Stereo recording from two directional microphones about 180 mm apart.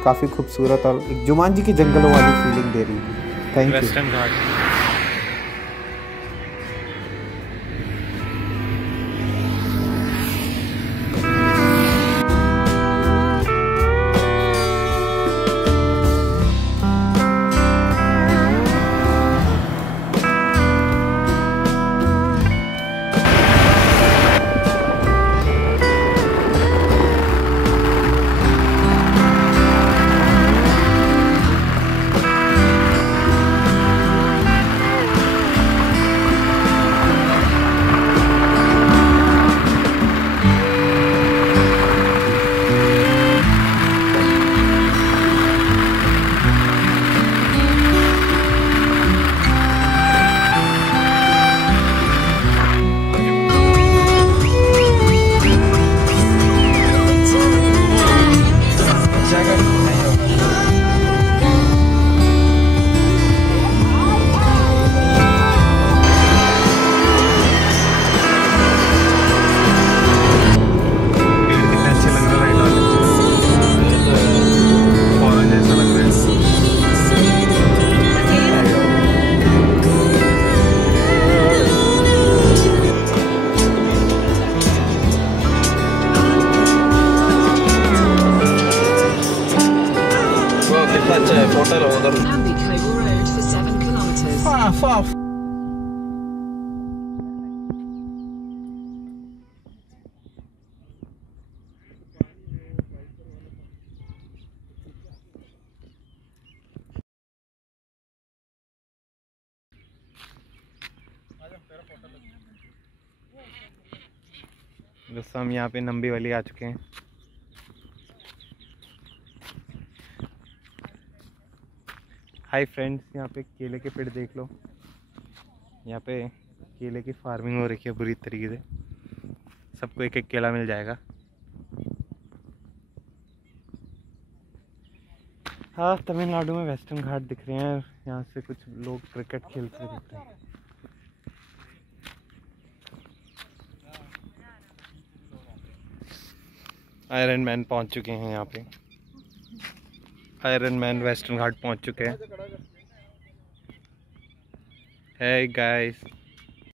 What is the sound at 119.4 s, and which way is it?
Dog, 5° right (ahead or behind).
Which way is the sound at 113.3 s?
45° left (ahead or behind).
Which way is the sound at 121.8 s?
Centre (ahead or behind).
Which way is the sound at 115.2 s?
10° left (ahead or behind).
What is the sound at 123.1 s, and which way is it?
Speech, 10° right (ahead or behind).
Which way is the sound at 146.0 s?
5° right (ahead or behind).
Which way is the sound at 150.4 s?
5° left (ahead or behind).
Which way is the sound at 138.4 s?
5° right (ahead or behind).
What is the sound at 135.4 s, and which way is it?
Speech, centre (ahead or behind).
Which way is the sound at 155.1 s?
5° left (ahead or behind).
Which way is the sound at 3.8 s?
25° right (ahead or behind).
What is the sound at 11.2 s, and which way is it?
Music, centre (ahead or behind).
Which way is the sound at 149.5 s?
15° left (ahead or behind).